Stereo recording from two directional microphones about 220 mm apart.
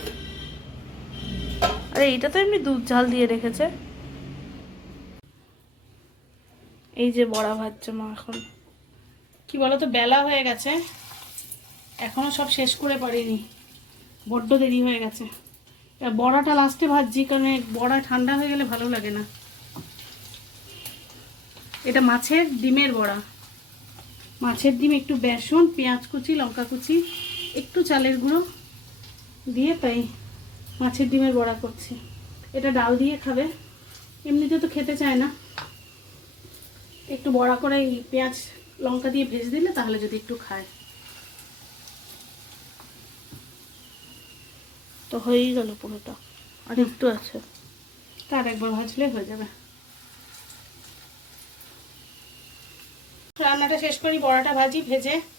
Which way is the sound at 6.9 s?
5° left (ahead or behind).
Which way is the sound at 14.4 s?
30° left (ahead or behind).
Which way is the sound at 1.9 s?
Centre (ahead or behind).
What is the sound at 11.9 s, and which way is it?
A woman's voice, 30° left (ahead or behind).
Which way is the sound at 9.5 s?
40° left (ahead or behind).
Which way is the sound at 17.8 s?
45° left (ahead or behind).